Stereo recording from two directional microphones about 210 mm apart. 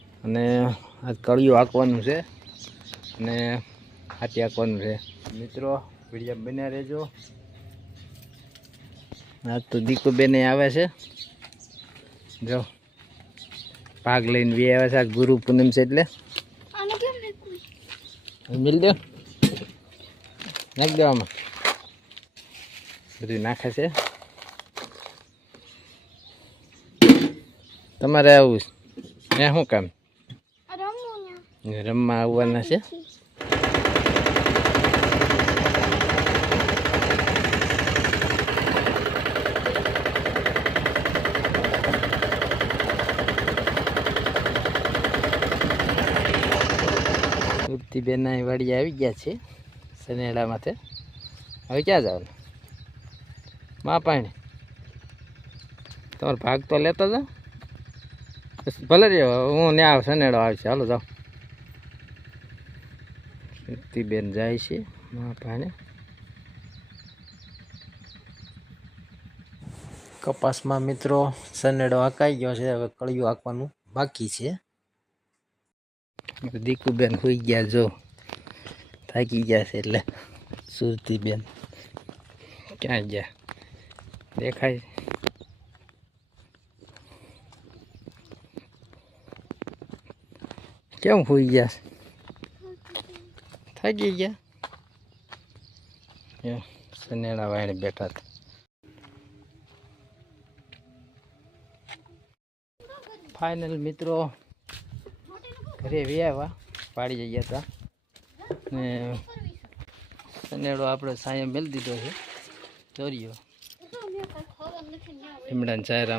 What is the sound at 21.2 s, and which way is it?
Speech, 55° left (ahead or behind).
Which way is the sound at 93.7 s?
Centre (ahead or behind).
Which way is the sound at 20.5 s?
40° left (ahead or behind).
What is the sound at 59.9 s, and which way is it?
Speech, 5° left (ahead or behind).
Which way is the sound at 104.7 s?
10° right (ahead or behind).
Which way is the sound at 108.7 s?
Centre (ahead or behind).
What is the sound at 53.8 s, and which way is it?
Speech, centre (ahead or behind).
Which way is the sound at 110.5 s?
10° right (ahead or behind).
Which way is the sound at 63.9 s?
5° left (ahead or behind).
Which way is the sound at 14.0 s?
10° left (ahead or behind).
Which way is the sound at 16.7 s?
30° left (ahead or behind).